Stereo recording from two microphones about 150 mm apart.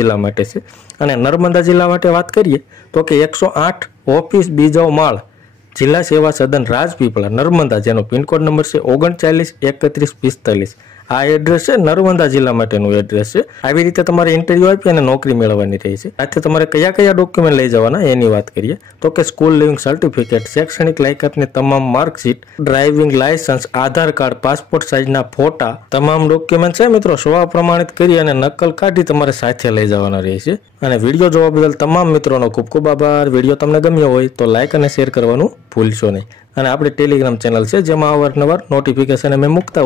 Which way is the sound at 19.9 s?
20° left (ahead or behind).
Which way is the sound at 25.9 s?
35° left (ahead or behind).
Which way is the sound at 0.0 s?
25° left (ahead or behind).